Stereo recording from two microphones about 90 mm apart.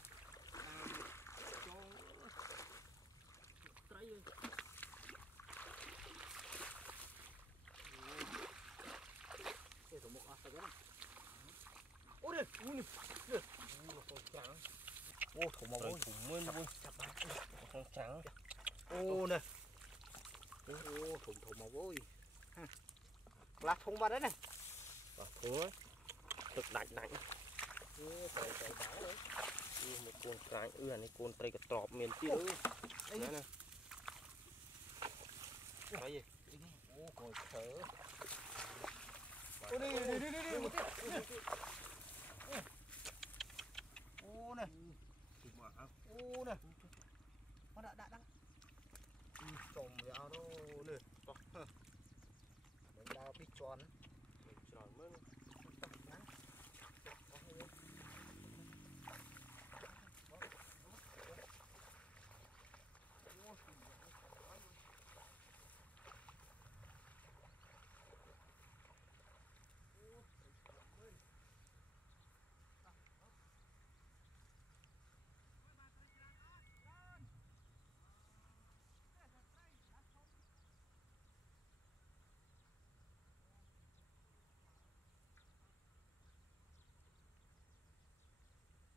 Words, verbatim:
cho trái ơi. Cái thủ một ác quá. Ôi đây, ui nè, nè, ui con trắng. Ô thủ một ôi, thủ nguyên luôn, con trắng. Ô nè, ô thủ thủ một ôi, lạc thùng vào đấy này, thùng ấy, thực đánh đánh. Ô trời trời đá đấy, một con trắng ưa này con tây cái trọp miền kia ơi, đấy nè, cái gì? Ô con thở. Ô đi đi đi đi đi một tí. Ô này. Ô này. Nó đã đã đã. Trồng vào đó nè. Mình đào bị tròn. Tròn mới.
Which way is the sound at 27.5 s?
10° left (ahead or behind).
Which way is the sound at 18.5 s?
15° right (ahead or behind).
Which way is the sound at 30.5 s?
40° left (ahead or behind).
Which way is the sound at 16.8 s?
5° right (ahead or behind).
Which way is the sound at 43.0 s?
Centre (ahead or behind).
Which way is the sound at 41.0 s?
5° left (ahead or behind).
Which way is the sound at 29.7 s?
55° left (ahead or behind).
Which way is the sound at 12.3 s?
20° right (ahead or behind).